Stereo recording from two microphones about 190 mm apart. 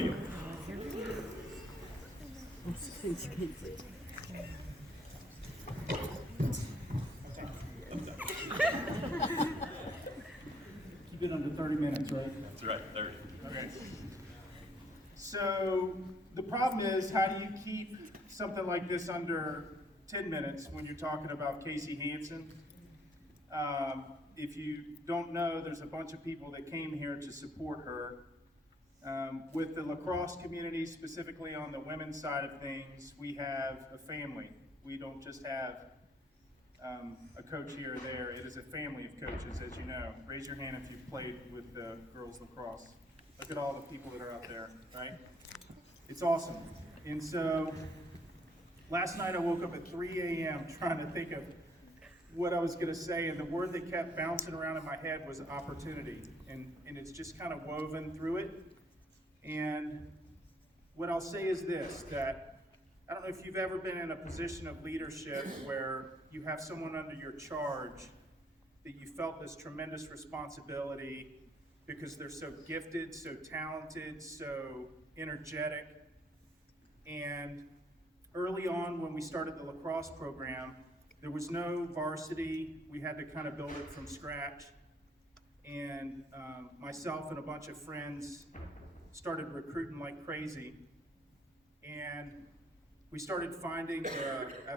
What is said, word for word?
Keep it under thirty minutes, right? That's right, thirty. Okay. So the problem is, how do you keep something like this under ten minutes when you're talking about Casey Hansen? Um, if you don't know, there's a bunch of people that came here to support her. Um, with the lacrosse community, specifically on the women's side of things, we have a family. We don't just have um, a coach here or there. It is a family of coaches, as you know. Raise your hand if you've played with the girls lacrosse. Look at all the people that are out there, right? It's awesome. And so last night I woke up at three A M trying to think of what I was going to say, and the word that kept bouncing around in my head was opportunity, and, and it's just kind of woven through it. And what I'll say is this, that I don't know if you've ever been in a position of leadership where you have someone under your charge that you felt this tremendous responsibility because they're so gifted, so talented, so energetic. And early on when we started the lacrosse program, there was no varsity. We had to kind of build it from scratch. And um, myself and a bunch of friends started recruiting like crazy. And we started finding the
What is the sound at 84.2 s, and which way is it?
A man's voice, 15° right (ahead or behind).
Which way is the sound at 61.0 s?
15° right (ahead or behind).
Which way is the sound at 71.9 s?
15° right (ahead or behind).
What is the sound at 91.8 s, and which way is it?
A man's voice, 15° right (ahead or behind).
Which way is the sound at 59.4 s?
10° right (ahead or behind).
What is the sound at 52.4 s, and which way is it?
A man's voice, 20° right (ahead or behind).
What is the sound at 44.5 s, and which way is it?
A man's voice, 20° right (ahead or behind).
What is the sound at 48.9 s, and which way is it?
A man's voice, 15° right (ahead or behind).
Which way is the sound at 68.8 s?
15° right (ahead or behind).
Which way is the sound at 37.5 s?
20° right (ahead or behind).